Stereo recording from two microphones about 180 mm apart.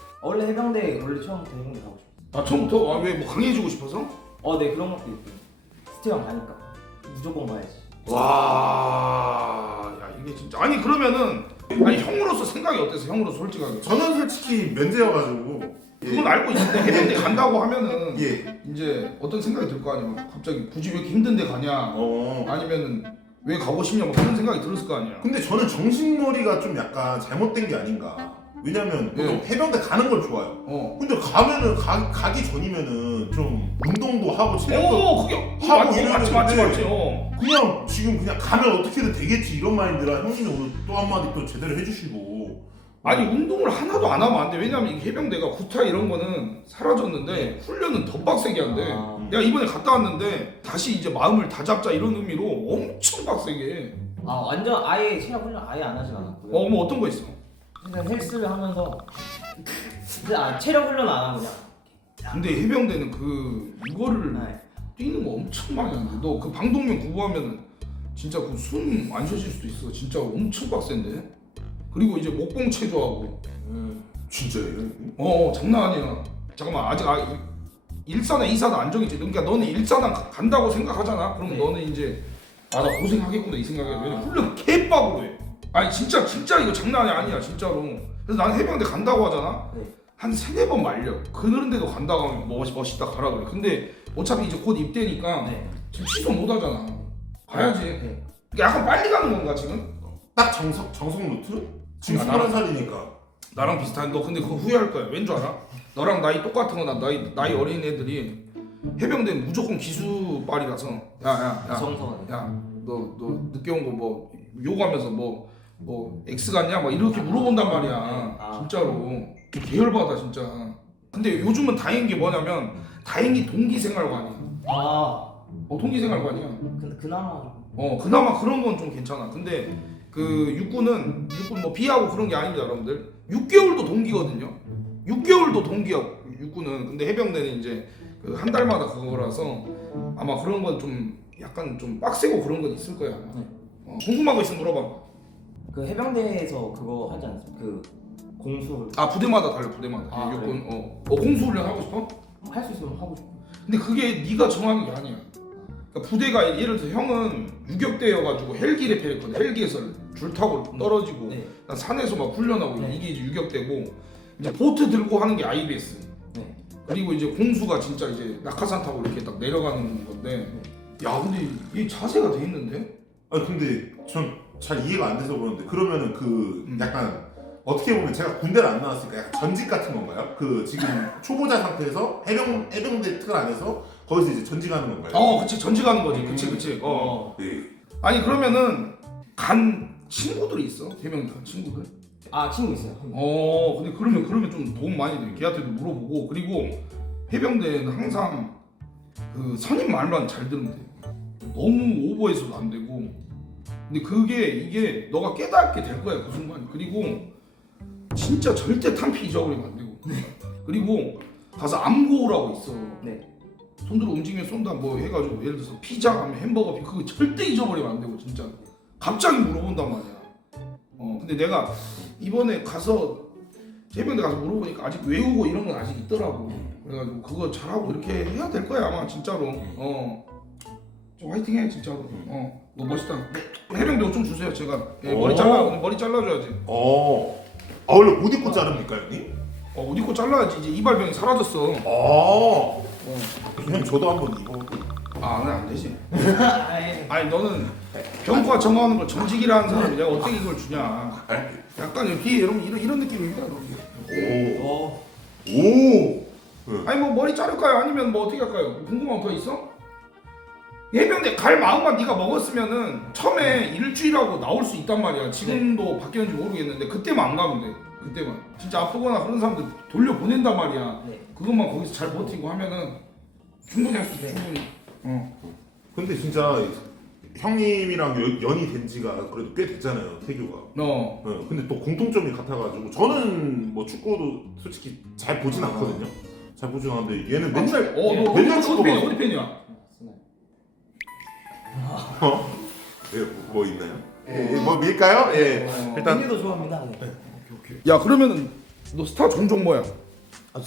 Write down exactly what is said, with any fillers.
원래 해병대 원래 처음부터 해병대 가고 싶었어요. 아 처음부터? 아 왜 뭐 강해지고 싶어서? 어 네 그런 것도 있고 스티형 가니까 무조건 가야지. 와, 야 이게 진짜 아니 그러면은 아니 형으로서 생각이 어땠어? 형으로서 솔직하게. 저는 솔직히 면제여가지고 그건 예. 알고 있는데 해병대 간다고 하면은 예. 이제 어떤 생각이 들 거 아니야? 갑자기 굳이 왜 이렇게 힘든데 가냐? 어. 아니면은 왜 가고 싶냐? 뭐 그런 생각이 들었을 거 아니야? 근데 저는 정신머리가 좀 약간 잘못된 게 아닌가. 왜냐면 보통 예. 해병대 가는 걸 좋아요. 어. 근데 가면은 가, 가기 전이면은 좀 운동도 하고 체력도 어, 그게 하고 맞지 맞지 맞지 맞지. 어. 그냥 지금 그냥 가면 어떻게든 되겠지 이런 마인드라 형님이 오늘 또 한마디 또 제대로 해주시고. 아니 운동을 하나도 안 하면 안 돼. 왜냐면 이 해병대가 구타 이런 거는 사라졌는데 훈련은 더 빡세게 한대. 아. 내가 이번에 갔다 왔는데 다시 이제 마음을 다잡자 이런 의미로 엄청 빡세게. 아 완전 아예 체력 훈련 아예 안 하진 않았고요. 어 뭐 어떤 거 있어? 그냥 헬스를 하면서 아, 체력 훈련 안 하고 그냥. 근데 해병대는 그 이거를 네. 뛰는 거 엄청 많이 하는데 너 그 방독면 구보하면은 진짜 그 숨 안 쉬어질 수도 있어. 진짜 엄청 빡센데. 그리고 이제 목공 체조하고. 음. 진짜예요? 어 장난 아니야. 잠깐만 아직 아, 일사나 이사는 안 정했지. 그러니까 너는 일사단 간다고 생각하잖아. 그럼 네. 너는 이제 아 나 고생하겠구나 이 생각이야. 아. 왜냐면 훈련 개빡으로 해. 아니 진짜 진짜 이거 장난이 아니야 진짜로. 그래서 나는 해병대 간다고 하잖아. 네. 한 세네 번 말려. 그런데도 간다고 하면 뭐 멋있다 가라 그래. 근데 어차피 이제 곧 입대니까 네. 지금 취소 못 하잖아. 가야지. 네. 약간 빨리 가는 건가 지금? 딱 정석 정석 루트? 지금 스물한 살이니까. 나랑 비슷한. 너 근데 그거 후회할 거야. 왠 줄 알아? 너랑 나이 똑같은 거 나 나이 나이 어린 애들이 해병대는 무조건 기수빨이라서. 야야야. 야, 야, 너 너 늦게 온 거 뭐 욕하면서 뭐. 뭐 X 같냐? 막 이렇게 물어본단 말이야. 아. 진짜로 계열받아 진짜. 근데 요즘은 다행인 게 뭐냐면 다행히 동기생활관이야. 아, 어 동기생활관이야. 근데 그나마 어 그나마 그런 건 좀 괜찮아. 근데 그 육군은 육군 뭐 비하고 그런 게 아닙니다 여러분들. 육 개월도 동기거든요. 육 개월도 동기야 육군은. 근데 해병대는 이제 그 한 달마다 그거라서 아마 그런 건 좀 약간 좀 빡세고 그런 건 있을 거야. 네. 어, 궁금한 거 있으면 물어봐. 그 해병대에서 그거 하지 않습니까? 그 공수. 아 부대마다 달라 부대마다. 아, 육군. 그래? 어. 어 공수 훈련 하고 싶어? 할 수 있으면 하고 싶어. 근데 그게 네가 정하는 게 아니야. 그러니까 부대가 예를 들어 형은 유격대여가지고 헬기 레페했거든. 헬기에서 줄 타고 떨어지고 네. 난 산에서 막 훈련하고 네. 이게 이제 유격대고 이제 보트 들고 하는 게 아이비에스. 네. 그리고 이제 공수가 진짜 이제 낙하산 타고 이렇게 딱 내려가는 건데. 네. 야 근데 이게 자세가 돼 있는데? 아니 근데 전 잘 이해가 안 돼서 그러는데 그러면은 그 음. 약간 어떻게 보면 제가 군대를 안 나왔으니까 약간 전직 같은 건가요? 그 지금 초보자 상태에서 해병 해병대 틀 안에서 거기서 이제 전직하는 건가요? 어, 그치 전직하는 거지. 그치 그치. 어. 네. 아니 그러면은 간 친구들이 있어? 해병대 간 친구들? 아 친구 있어요. 어, 근데 그러면 그러면 좀 도움 많이 돼. 걔한테도 물어보고 그리고 해병대는 항상 그 선임 말만 잘 들으면 돼. 너무 오버해서도 안 되고. 근데 그게 이게 너가 깨닫게 될 거야 그 순간. 그리고 진짜 절대 탄피 잊어버리면 안 되고. 네. 그리고 가서 암고라고 있어. 네. 손들어 움직이면 쏜다 뭐 해가지고 예를 들어서 피자 하면 햄버거 피 그거 절대 잊어버리면 안 되고 진짜. 갑자기 물어본단 말이야. 어 근데 내가 이번에 가서 해병대 가서 물어보니까 아직 외우고 이런 건 아직 있더라고. 그래가지고 그거 잘하고 이렇게 해야 될 거야 아마 진짜로. 어. 좀 화이팅 해 진짜로. 어. 너 멋있다. 해병대 옷 좀 주세요 제가. 예, 머리 잘라 머리 잘라줘야지. 어. 아 원래 옷 입고 자릅니까 형님? 어 옷 입고 잘라야지. 이제 이발병이 사라졌어. 아. 어. 형님 저도 한번 입어. 아, 안 되지. 아니 너는 병과 정하는 걸 전직이라 하는 사람이 내가 어떻게 이걸 주냐. 약간 이렇게 여러분 이런 이런 느낌입니다. 오. 오. 아니 뭐 머리 자를까요? 아니면 뭐 어떻게 할까요? 궁금한 거 더 있어? 해병대 갈 마음만 네가 먹었으면은 처음에 일주일하고 나올 수 있단 말이야. 지금도 네. 바뀌었는지 모르겠는데 그때만 안 가면 돼. 그때만. 진짜 아프거나 그런 사람들 돌려 보낸단 말이야. 네. 그것만 거기서 잘 버티고 하면은 충분히 할 수 있어. 충분히. 어. 근데 진짜 형님이랑 연이 된 지가 그래도 꽤 됐잖아요, 태규가. 어. 네, 근데 또 공통점이 같아가지고 저는 뭐 축구도 솔직히 잘 보진 어. 않거든요. 잘 보진 않는데 얘는 맨날 어, 너 맨날 축구 봐. 어디 팬이야? 어? 예, 뭐 있나요? 예, 뭐 밀까요? 예. 어. 일단 민규도 좋아합니다. 네. 오케이, 오케이. 야 그러면은 너 스타 종종 뭐야? 아,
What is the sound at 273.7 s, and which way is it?
Speech, 10° left (ahead or behind).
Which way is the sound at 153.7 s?
5° left (ahead or behind).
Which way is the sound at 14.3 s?
15° right (ahead or behind).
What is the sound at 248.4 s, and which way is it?
Speech, 5° left (ahead or behind).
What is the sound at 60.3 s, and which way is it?
A man's voice, 30° left (ahead or behind).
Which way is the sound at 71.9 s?
5° left (ahead or behind).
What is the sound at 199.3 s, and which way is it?
A man's voice, centre (ahead or behind).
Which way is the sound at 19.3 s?
Centre (ahead or behind).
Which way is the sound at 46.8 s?
5° left (ahead or behind).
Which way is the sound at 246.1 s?
30° left (ahead or behind).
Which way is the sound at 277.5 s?
15° right (ahead or behind).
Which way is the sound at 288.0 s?
5° left (ahead or behind).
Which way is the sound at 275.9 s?
15° right (ahead or behind).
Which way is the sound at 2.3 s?
5° left (ahead or behind).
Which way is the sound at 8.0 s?
Centre (ahead or behind).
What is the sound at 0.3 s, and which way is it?
Speech, 25° left (ahead or behind).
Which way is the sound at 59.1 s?
Centre (ahead or behind).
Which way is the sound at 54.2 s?
30° left (ahead or behind).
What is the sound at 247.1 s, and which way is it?
Speech, centre (ahead or behind).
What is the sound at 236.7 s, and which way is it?
Speech, 20° right (ahead or behind).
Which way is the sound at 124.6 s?
30° left (ahead or behind).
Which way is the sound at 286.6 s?
15° right (ahead or behind).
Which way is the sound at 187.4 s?
15° right (ahead or behind).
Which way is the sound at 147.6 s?
25° left (ahead or behind).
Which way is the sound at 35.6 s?
15° right (ahead or behind).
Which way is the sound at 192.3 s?
25° left (ahead or behind).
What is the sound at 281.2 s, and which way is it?
A man's voice, 15° right (ahead or behind).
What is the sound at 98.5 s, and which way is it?
A man's voice, centre (ahead or behind).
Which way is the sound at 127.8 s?
5° left (ahead or behind).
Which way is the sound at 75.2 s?
Centre (ahead or behind).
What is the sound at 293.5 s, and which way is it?
Speech, 20° right (ahead or behind).